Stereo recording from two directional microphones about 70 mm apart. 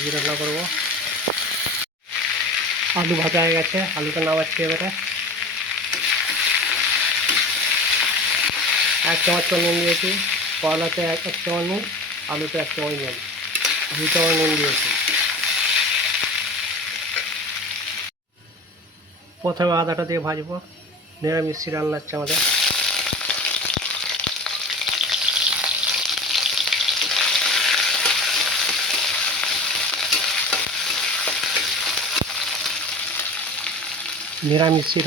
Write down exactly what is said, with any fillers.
রান্না করবো। আলু ভাজা হয়ে গেছে, আলুটা নামাচ্ছি এবারে। এক চামচ নুন দিয়েছি, করলাতে এক এক চামচ নুন, আলুতে এক চামচ নুন, দু চামচ নুন দিয়েছি। প্রথমে আদাটা দিয়ে ভাজবো, নিরামিষ রান্না হচ্ছে আমাদের। নিরামিষ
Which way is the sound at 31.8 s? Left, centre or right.
Centre.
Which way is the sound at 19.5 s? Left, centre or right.
Right.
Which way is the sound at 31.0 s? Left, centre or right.
Centre.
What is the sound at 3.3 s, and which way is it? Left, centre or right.
Frying, right.